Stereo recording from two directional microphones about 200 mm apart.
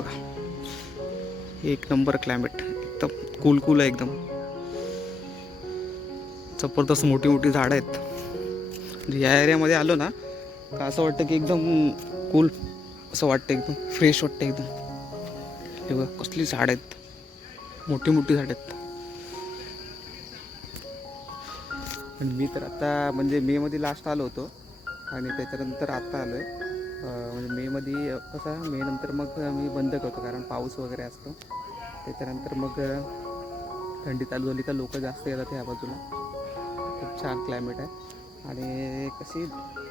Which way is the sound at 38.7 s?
10° right (ahead or behind).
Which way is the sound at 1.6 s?
Centre (ahead or behind).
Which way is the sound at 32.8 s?
5° right (ahead or behind).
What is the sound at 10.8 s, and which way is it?
Speech, 20° right (ahead or behind).